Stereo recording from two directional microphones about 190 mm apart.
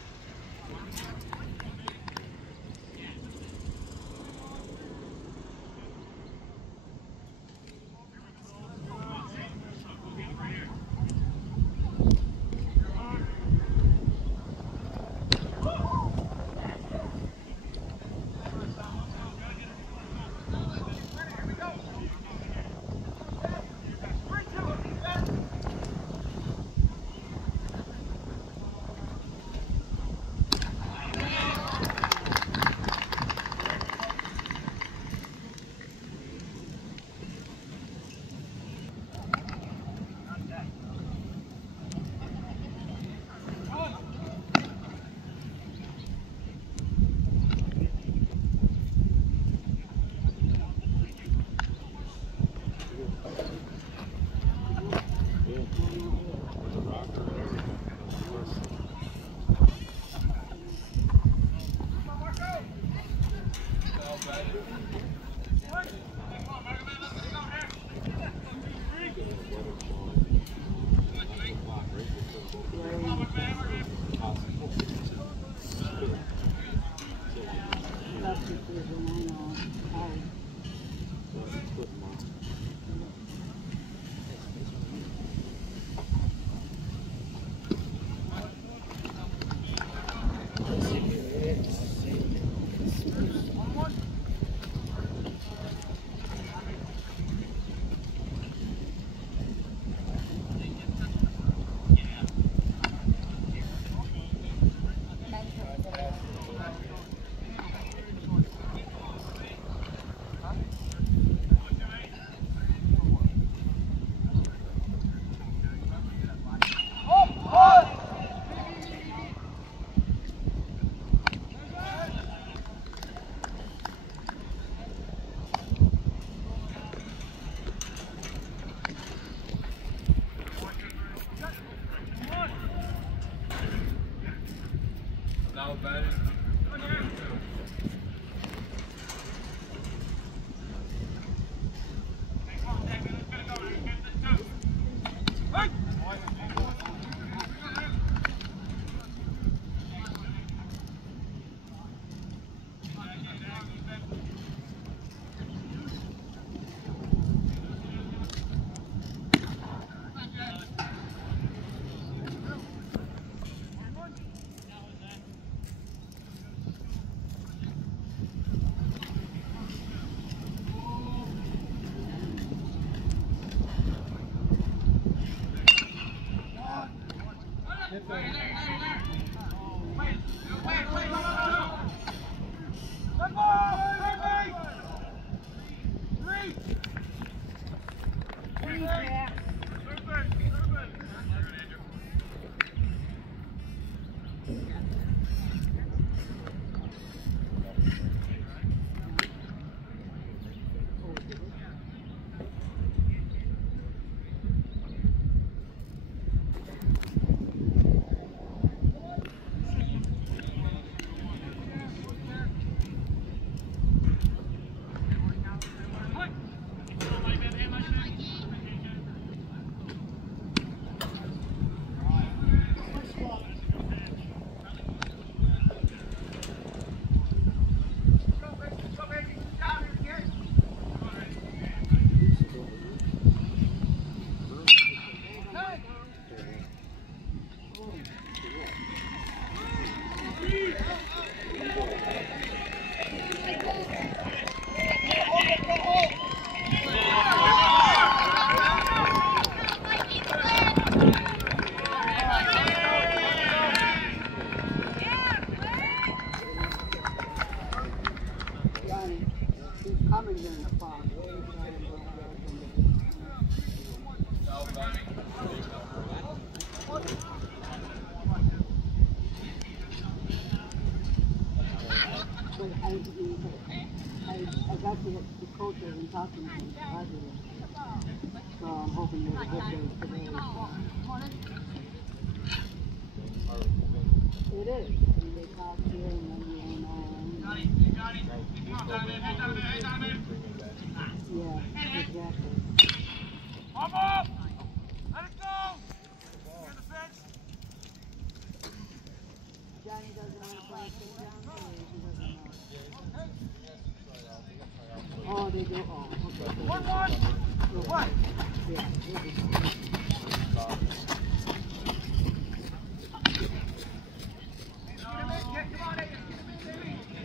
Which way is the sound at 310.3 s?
Centre (ahead or behind).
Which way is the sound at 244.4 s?
50° right (ahead or behind).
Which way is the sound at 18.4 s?
Centre (ahead or behind).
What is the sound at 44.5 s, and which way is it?
Chop, centre (ahead or behind).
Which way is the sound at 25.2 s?
Centre (ahead or behind).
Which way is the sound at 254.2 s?
10° right (ahead or behind).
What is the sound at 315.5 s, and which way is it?
Vehicle, 5° right (ahead or behind).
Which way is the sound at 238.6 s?
60° right (ahead or behind).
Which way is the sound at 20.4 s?
Centre (ahead or behind).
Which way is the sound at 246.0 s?
50° right (ahead or behind).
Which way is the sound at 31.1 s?
5° right (ahead or behind).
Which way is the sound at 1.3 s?
15° right (ahead or behind).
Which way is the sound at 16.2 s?
Centre (ahead or behind).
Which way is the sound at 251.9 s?
Centre (ahead or behind).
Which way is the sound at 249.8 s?
20° right (ahead or behind).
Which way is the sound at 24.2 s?
5° right (ahead or behind).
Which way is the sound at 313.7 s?
65° left (ahead or behind).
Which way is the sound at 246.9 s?
30° right (ahead or behind).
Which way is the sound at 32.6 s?
20° right (ahead or behind).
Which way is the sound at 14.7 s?
Centre (ahead or behind).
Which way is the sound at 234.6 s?
Centre (ahead or behind).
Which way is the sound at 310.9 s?
25° left (ahead or behind).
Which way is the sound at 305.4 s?
20° right (ahead or behind).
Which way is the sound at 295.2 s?
15° right (ahead or behind).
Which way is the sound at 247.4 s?
Centre (ahead or behind).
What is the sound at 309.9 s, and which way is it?
Run, 5° right (ahead or behind).